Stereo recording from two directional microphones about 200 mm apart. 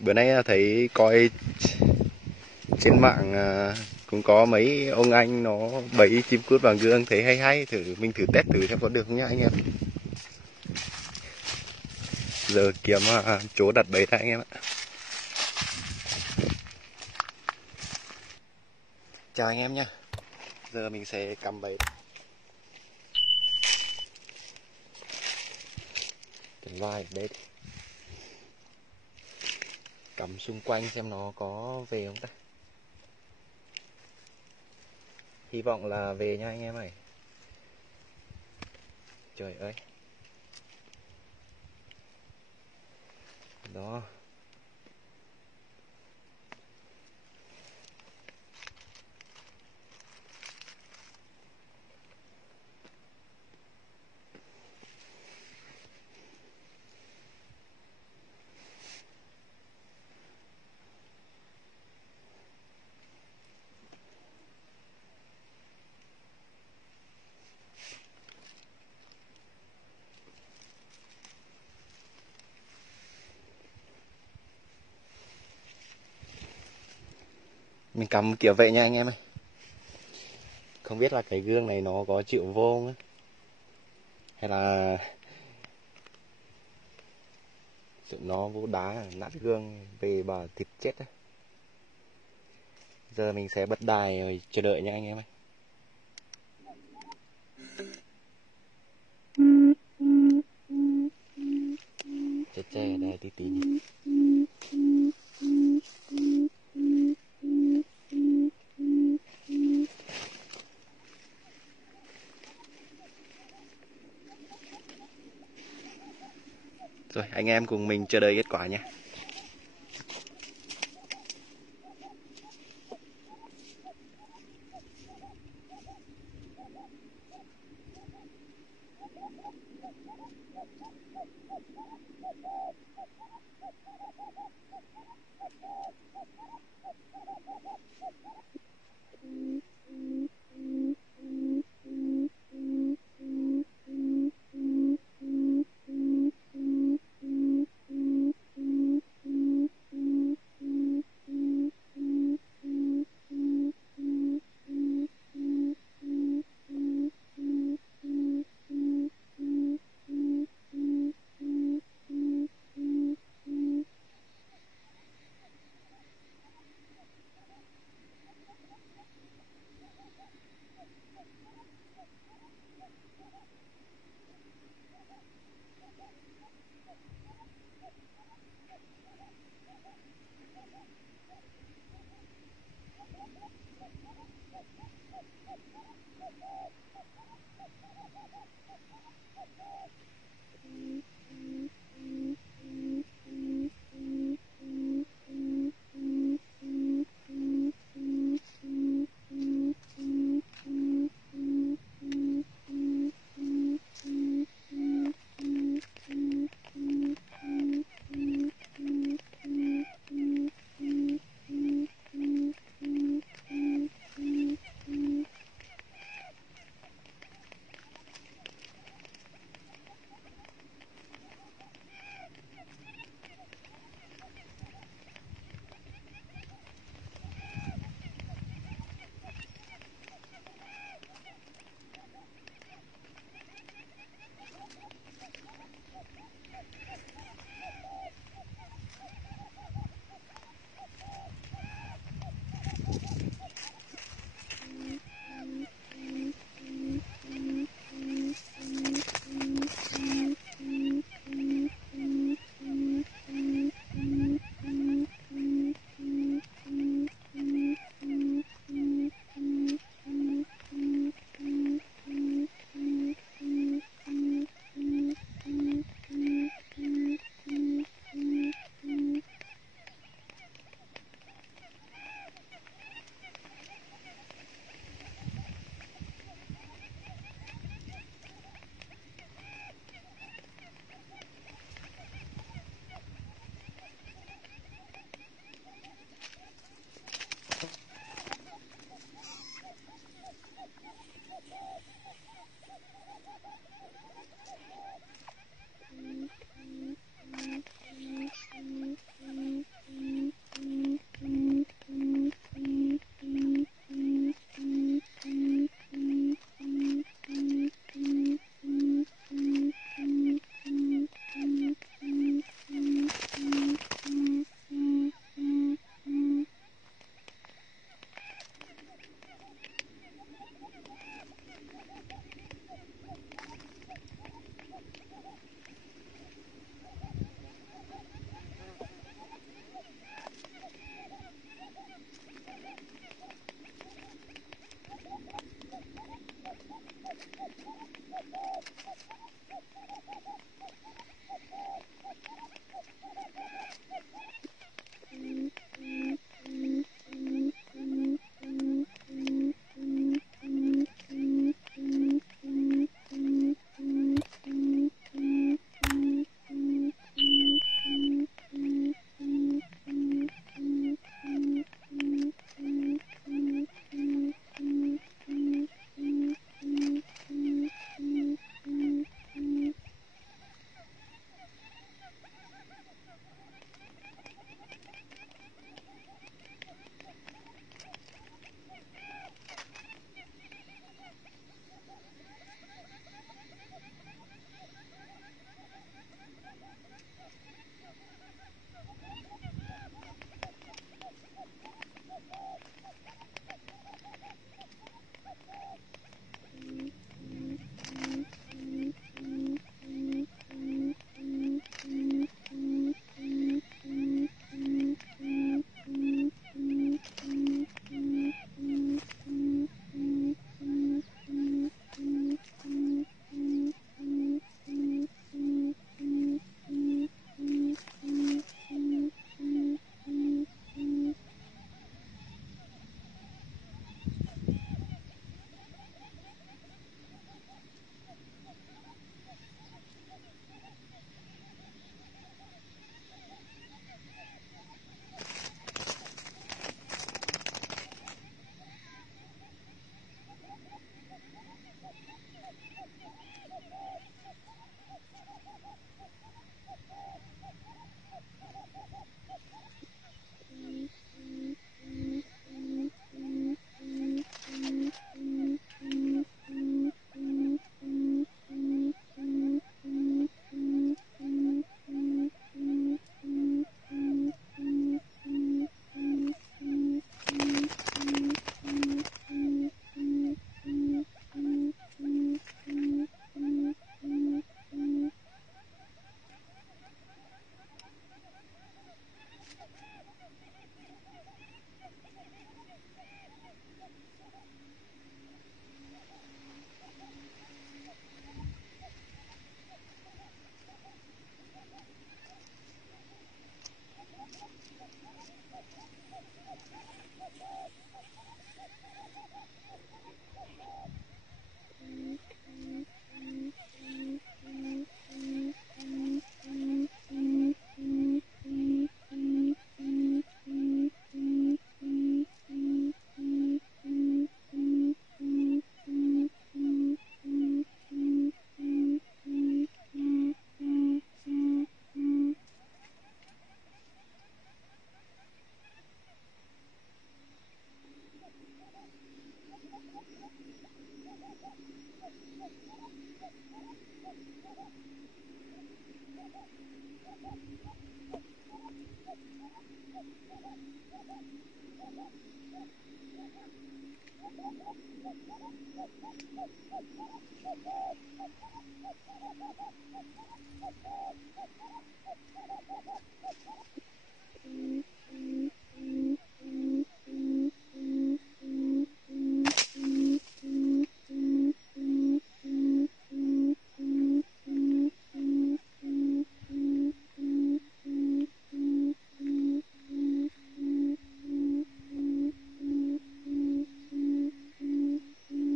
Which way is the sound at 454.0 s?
Centre (ahead or behind).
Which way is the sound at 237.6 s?
Centre (ahead or behind).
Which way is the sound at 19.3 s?
20° left (ahead or behind).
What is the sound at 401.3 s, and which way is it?
Wild animals, centre (ahead or behind).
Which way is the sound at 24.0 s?
35° right (ahead or behind).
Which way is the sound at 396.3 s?
Centre (ahead or behind).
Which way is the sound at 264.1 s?
Centre (ahead or behind).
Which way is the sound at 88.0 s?
25° right (ahead or behind).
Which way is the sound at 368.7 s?
Centre (ahead or behind).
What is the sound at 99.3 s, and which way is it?
Owl, 10° right (ahead or behind).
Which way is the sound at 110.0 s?
30° right (ahead or behind).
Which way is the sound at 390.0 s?
5° left (ahead or behind).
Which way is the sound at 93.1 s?
10° right (ahead or behind).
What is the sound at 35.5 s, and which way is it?
Speech, 10° right (ahead or behind).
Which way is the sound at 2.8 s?
10° left (ahead or behind).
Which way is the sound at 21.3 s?
15° right (ahead or behind).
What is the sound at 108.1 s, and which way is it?
Busy signal, 35° right (ahead or behind).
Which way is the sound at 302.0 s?
Centre (ahead or behind).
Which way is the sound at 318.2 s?
Centre (ahead or behind).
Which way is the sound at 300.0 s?
Centre (ahead or behind).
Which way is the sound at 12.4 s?
5° left (ahead or behind).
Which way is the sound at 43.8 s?
15° right (ahead or behind).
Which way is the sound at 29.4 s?
35° right (ahead or behind).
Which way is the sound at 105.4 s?
20° right (ahead or behind).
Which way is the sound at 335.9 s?
Centre (ahead or behind).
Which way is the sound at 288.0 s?
5° left (ahead or behind).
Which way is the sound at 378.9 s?
Centre (ahead or behind).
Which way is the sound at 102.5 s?
30° right (ahead or behind).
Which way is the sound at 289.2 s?
15° left (ahead or behind).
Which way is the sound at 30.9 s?
20° right (ahead or behind).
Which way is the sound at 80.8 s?
20° right (ahead or behind).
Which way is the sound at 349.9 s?
Centre (ahead or behind).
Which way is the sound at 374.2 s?
Centre (ahead or behind).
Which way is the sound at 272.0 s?
Centre (ahead or behind).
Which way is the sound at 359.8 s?
Centre (ahead or behind).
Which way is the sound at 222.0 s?
Centre (ahead or behind).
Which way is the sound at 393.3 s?
Centre (ahead or behind).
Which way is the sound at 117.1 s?
10° right (ahead or behind).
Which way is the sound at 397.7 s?
Centre (ahead or behind).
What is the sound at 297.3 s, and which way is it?
Wild animals, centre (ahead or behind).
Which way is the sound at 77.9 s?
5° right (ahead or behind).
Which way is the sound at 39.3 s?
10° right (ahead or behind).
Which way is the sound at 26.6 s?
20° right (ahead or behind).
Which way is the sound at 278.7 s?
5° left (ahead or behind).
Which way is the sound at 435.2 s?
10° left (ahead or behind).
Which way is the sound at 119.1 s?
30° right (ahead or behind).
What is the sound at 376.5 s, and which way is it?
Duck, centre (ahead or behind).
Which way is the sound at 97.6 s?
10° right (ahead or behind).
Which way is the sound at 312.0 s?
Centre (ahead or behind).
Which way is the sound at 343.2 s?
Centre (ahead or behind).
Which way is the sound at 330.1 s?
Centre (ahead or behind).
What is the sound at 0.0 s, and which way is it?
Speech, 5° left (ahead or behind).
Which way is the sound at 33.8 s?
25° right (ahead or behind).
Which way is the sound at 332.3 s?
Centre (ahead or behind).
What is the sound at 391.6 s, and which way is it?
Bird, centre (ahead or behind).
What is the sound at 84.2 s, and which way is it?
Speech, 30° right (ahead or behind).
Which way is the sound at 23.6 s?
35° right (ahead or behind).